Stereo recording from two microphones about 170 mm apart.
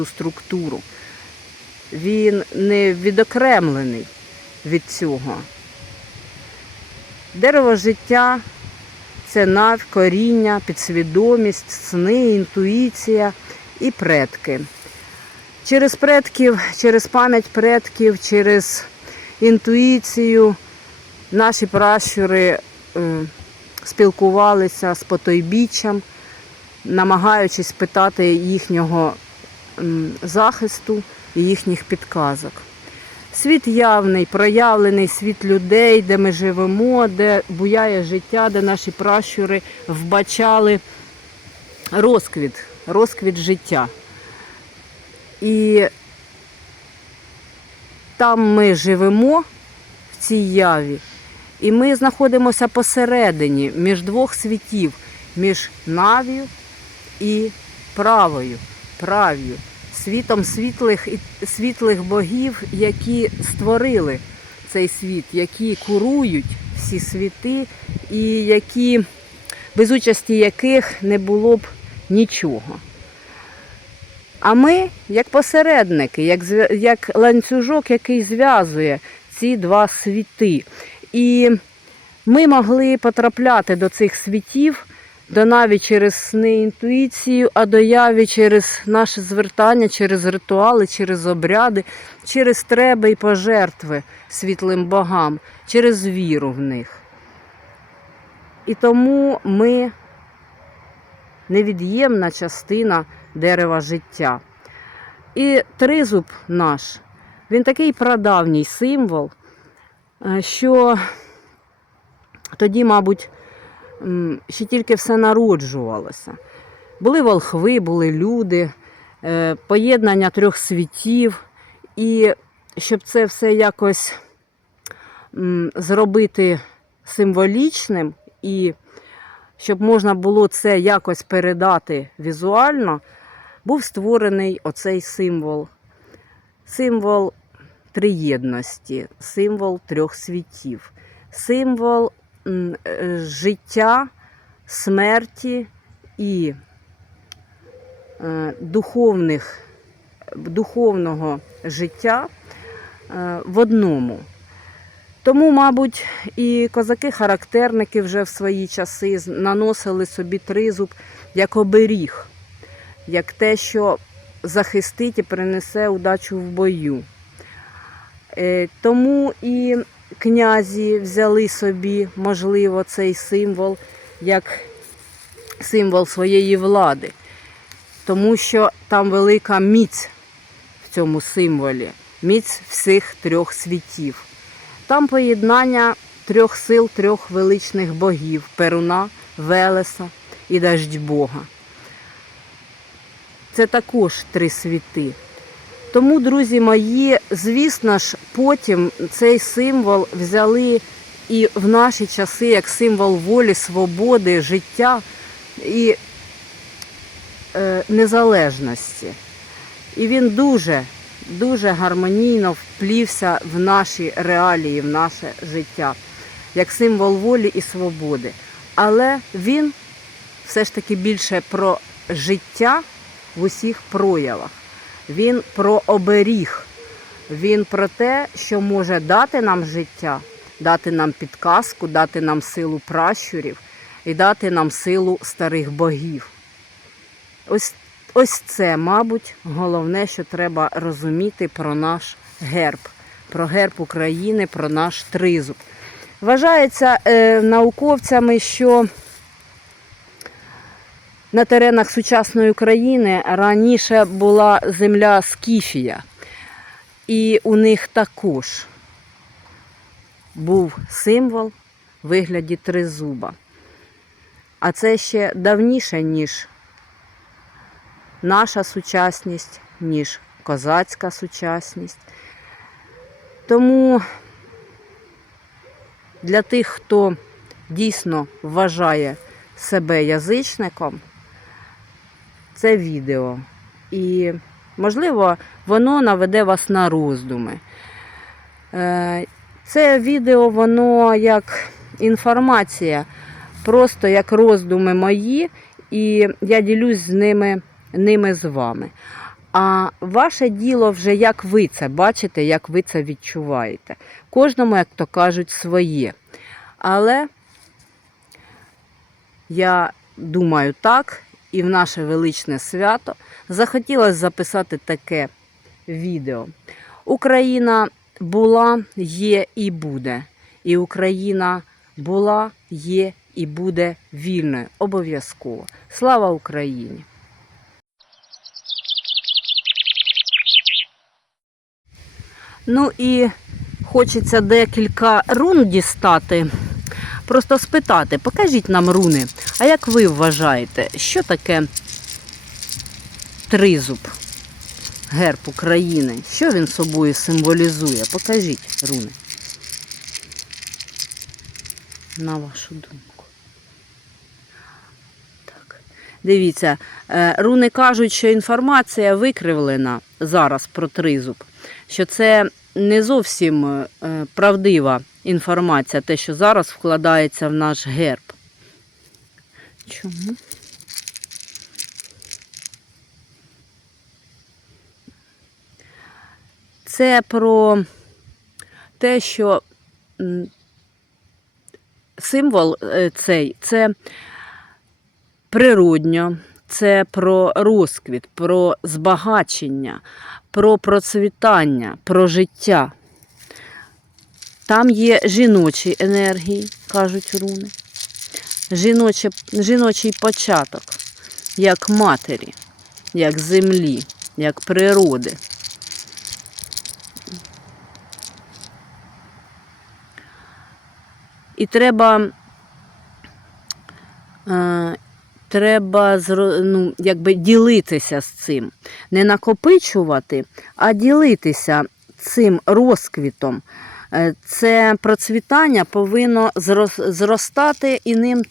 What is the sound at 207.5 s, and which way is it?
Speech, 20° left (ahead or behind).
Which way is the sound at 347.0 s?
15° left (ahead or behind).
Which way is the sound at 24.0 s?
20° left (ahead or behind).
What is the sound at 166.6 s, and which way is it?
Speech, 20° left (ahead or behind).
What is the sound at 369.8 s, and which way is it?
Speech, 5° left (ahead or behind).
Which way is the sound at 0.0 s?
15° left (ahead or behind).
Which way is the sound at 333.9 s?
20° left (ahead or behind).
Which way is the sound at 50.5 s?
20° left (ahead or behind).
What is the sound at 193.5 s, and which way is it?
Speech, 25° left (ahead or behind).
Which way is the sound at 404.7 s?
Centre (ahead or behind).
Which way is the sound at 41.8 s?
35° left (ahead or behind).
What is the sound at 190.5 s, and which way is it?
Speech, 15° left (ahead or behind).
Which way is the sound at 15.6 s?
20° left (ahead or behind).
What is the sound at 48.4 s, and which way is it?
Speech, 10° left (ahead or behind).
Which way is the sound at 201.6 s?
15° left (ahead or behind).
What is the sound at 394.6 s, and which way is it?
Speech, 5° left (ahead or behind).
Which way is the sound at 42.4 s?
20° left (ahead or behind).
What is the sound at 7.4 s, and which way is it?
Speech, 20° left (ahead or behind).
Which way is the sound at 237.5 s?
20° left (ahead or behind).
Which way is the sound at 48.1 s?
25° left (ahead or behind).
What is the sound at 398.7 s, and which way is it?
Speech, centre (ahead or behind).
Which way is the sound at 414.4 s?
Centre (ahead or behind).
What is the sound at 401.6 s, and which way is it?
Speech, centre (ahead or behind).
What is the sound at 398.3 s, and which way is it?
Rattle, 20° left (ahead or behind).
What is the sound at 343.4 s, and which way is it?
Speech, 5° left (ahead or behind).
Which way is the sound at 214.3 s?
15° left (ahead or behind).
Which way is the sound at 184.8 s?
20° left (ahead or behind).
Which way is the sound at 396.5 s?
20° left (ahead or behind).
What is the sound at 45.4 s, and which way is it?
Speech, 15° left (ahead or behind).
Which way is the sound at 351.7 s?
10° left (ahead or behind).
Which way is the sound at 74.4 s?
10° left (ahead or behind).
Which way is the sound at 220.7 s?
15° left (ahead or behind).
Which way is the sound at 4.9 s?
15° left (ahead or behind).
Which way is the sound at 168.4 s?
15° left (ahead or behind).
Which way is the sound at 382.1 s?
Centre (ahead or behind).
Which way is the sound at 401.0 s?
20° left (ahead or behind).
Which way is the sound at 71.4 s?
5° left (ahead or behind).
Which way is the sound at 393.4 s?
5° left (ahead or behind).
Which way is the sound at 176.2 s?
5° left (ahead or behind).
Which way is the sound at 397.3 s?
20° left (ahead or behind).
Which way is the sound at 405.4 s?
15° left (ahead or behind).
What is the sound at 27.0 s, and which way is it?
Speech, 20° left (ahead or behind).